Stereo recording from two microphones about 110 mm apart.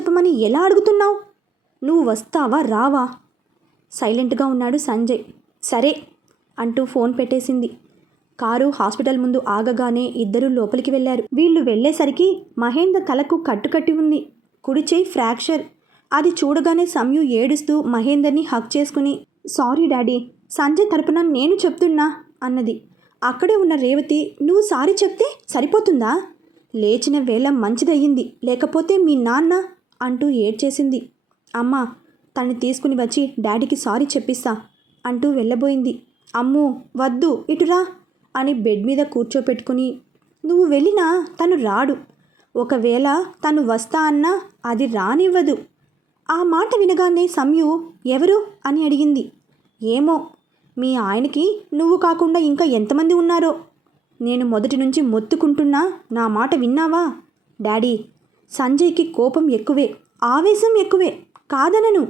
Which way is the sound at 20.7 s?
25° right (ahead or behind).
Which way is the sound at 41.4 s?
25° right (ahead or behind).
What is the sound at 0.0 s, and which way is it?
Speech, 25° right (ahead or behind).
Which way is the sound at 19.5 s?
30° right (ahead or behind).